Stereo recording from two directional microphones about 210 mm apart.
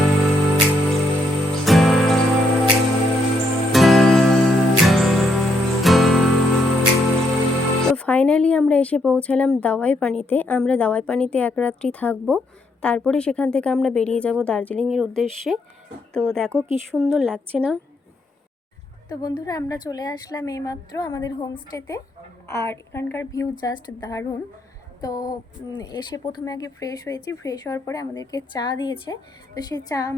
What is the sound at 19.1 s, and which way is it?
Speech, 20° left (ahead or behind).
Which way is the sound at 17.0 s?
Centre (ahead or behind).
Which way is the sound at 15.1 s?
Centre (ahead or behind).